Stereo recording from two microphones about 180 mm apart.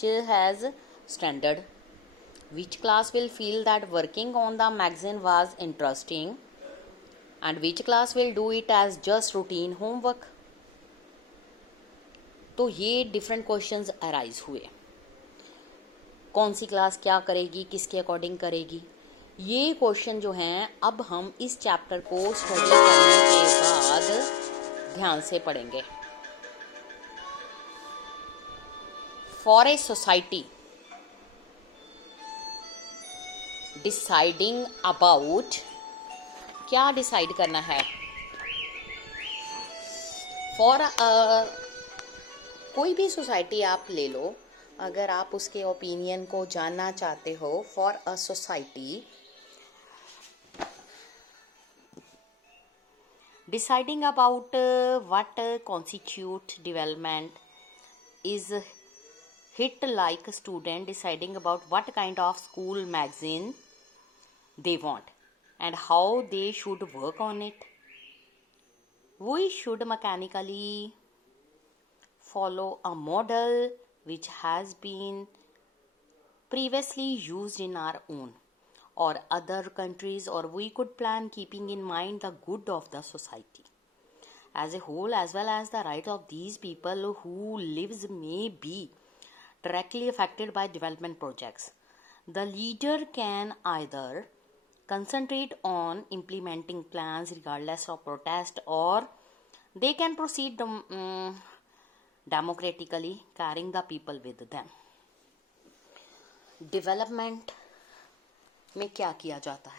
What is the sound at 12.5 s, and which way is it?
A woman's voice, 25° left (ahead or behind).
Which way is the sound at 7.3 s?
25° left (ahead or behind).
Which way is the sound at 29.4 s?
20° left (ahead or behind).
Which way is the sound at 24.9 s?
25° left (ahead or behind).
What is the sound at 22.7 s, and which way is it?
Music, 65° left (ahead or behind).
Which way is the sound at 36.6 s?
25° left (ahead or behind).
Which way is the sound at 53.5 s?
10° left (ahead or behind).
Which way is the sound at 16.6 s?
15° left (ahead or behind).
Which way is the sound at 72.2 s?
10° left (ahead or behind).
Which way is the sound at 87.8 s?
10° left (ahead or behind).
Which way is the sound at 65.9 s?
15° left (ahead or behind).